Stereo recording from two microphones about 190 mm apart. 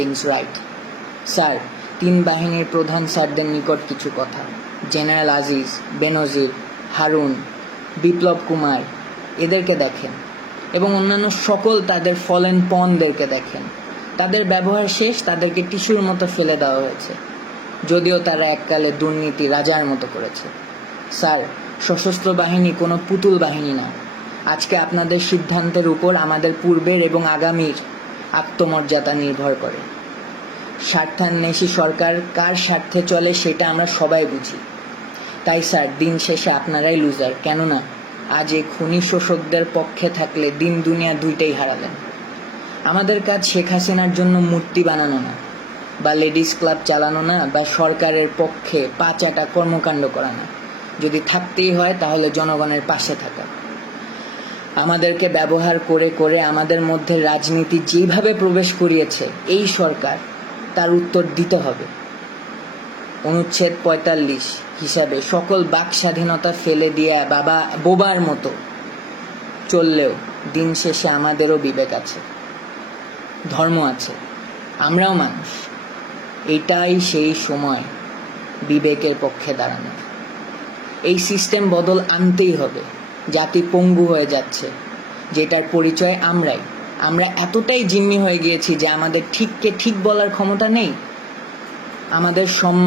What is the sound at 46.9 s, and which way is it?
A man's voice, 20° left (ahead or behind).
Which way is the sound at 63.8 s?
20° left (ahead or behind).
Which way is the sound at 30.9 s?
25° left (ahead or behind).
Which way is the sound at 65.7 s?
25° left (ahead or behind).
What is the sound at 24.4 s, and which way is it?
Speech, 25° left (ahead or behind).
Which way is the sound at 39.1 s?
25° left (ahead or behind).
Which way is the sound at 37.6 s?
25° left (ahead or behind).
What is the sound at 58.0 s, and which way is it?
A man's voice, 25° left (ahead or behind).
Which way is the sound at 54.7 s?
25° left (ahead or behind).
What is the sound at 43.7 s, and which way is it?
Speech, 25° left (ahead or behind).